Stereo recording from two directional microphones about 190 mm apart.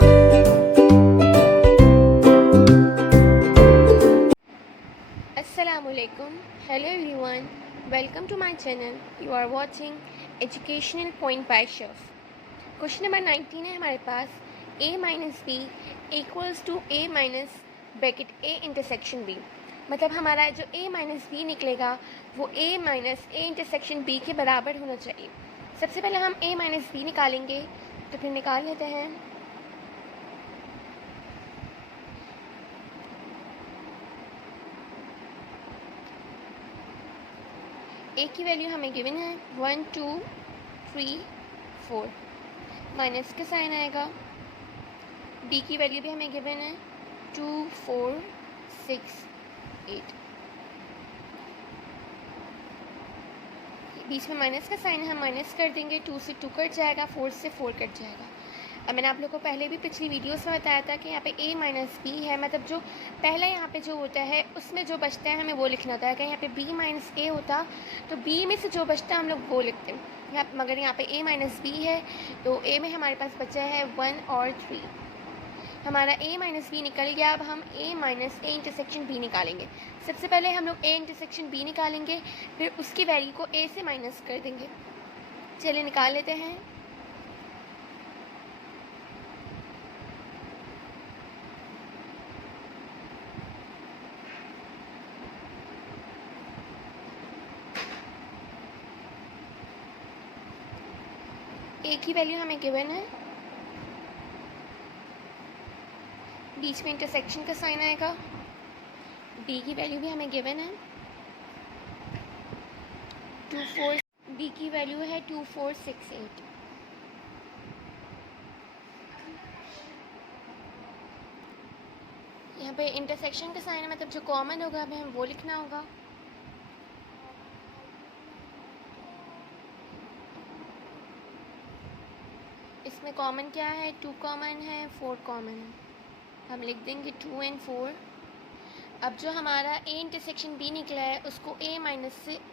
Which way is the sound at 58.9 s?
20° left (ahead or behind).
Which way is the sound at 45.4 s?
20° left (ahead or behind).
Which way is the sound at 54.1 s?
20° left (ahead or behind).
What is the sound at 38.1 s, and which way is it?
Speech, 20° left (ahead or behind).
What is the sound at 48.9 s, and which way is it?
A woman's voice, 15° left (ahead or behind).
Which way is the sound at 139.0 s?
25° left (ahead or behind).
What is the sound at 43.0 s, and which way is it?
A woman's voice, 20° left (ahead or behind).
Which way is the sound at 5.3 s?
20° left (ahead or behind).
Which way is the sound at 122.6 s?
25° left (ahead or behind).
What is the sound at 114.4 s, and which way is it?
A woman's voice, 25° left (ahead or behind).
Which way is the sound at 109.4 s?
25° left (ahead or behind).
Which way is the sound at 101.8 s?
20° left (ahead or behind).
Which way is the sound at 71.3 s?
20° left (ahead or behind).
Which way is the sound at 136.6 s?
25° left (ahead or behind).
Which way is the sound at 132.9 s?
20° left (ahead or behind).